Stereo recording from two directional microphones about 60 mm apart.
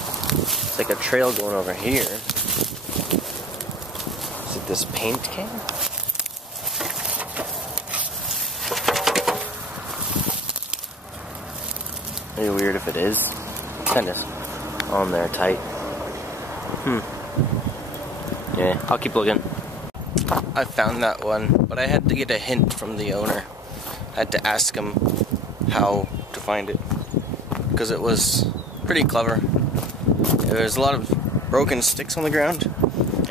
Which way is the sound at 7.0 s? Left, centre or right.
Centre.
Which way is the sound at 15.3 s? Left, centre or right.
Left.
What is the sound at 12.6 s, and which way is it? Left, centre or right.
Speech, left.